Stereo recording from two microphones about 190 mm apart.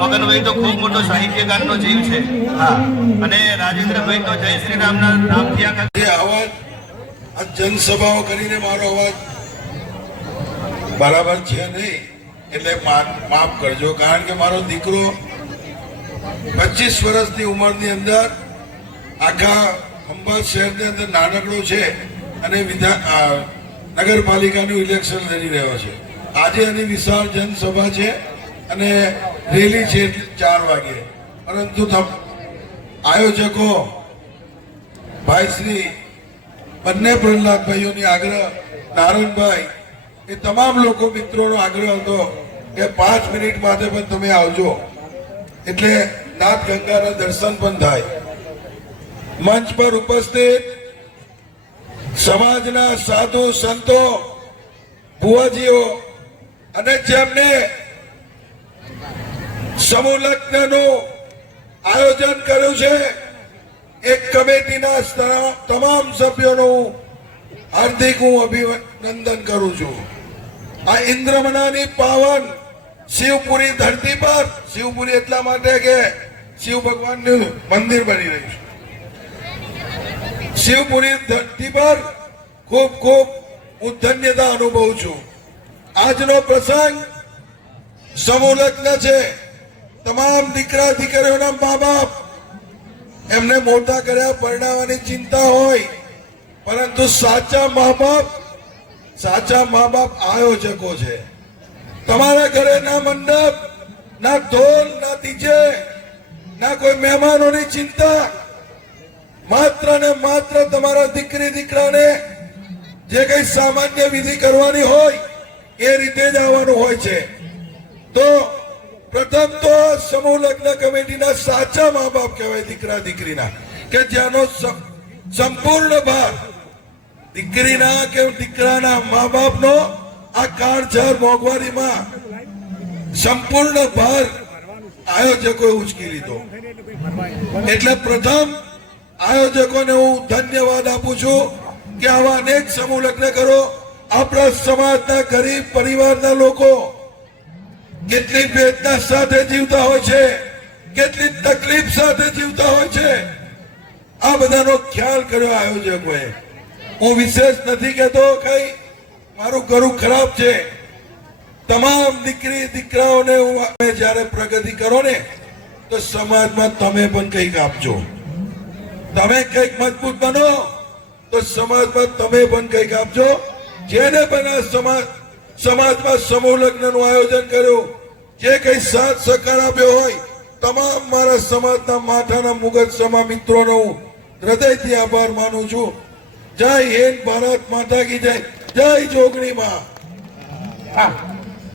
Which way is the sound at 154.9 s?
65° right (ahead or behind).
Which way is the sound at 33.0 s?
70° right (ahead or behind).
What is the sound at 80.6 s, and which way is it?
A man's voice, 65° right (ahead or behind).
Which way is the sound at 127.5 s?
65° right (ahead or behind).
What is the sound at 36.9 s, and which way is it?
A man's voice, 65° right (ahead or behind).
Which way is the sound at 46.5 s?
55° right (ahead or behind).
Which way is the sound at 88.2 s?
65° right (ahead or behind).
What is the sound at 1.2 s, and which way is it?
A man's voice, centre (ahead or behind).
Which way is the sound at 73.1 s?
70° right (ahead or behind).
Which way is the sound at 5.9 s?
70° right (ahead or behind).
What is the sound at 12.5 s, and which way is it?
A man's voice, 70° right (ahead or behind).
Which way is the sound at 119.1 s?
65° right (ahead or behind).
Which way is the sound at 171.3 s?
65° right (ahead or behind).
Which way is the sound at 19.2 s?
70° right (ahead or behind).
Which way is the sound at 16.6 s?
70° right (ahead or behind).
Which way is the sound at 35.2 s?
70° right (ahead or behind).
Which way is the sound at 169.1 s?
65° right (ahead or behind).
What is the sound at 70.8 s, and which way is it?
Music, 65° right (ahead or behind).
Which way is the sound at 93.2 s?
65° right (ahead or behind).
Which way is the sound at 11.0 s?
65° right (ahead or behind).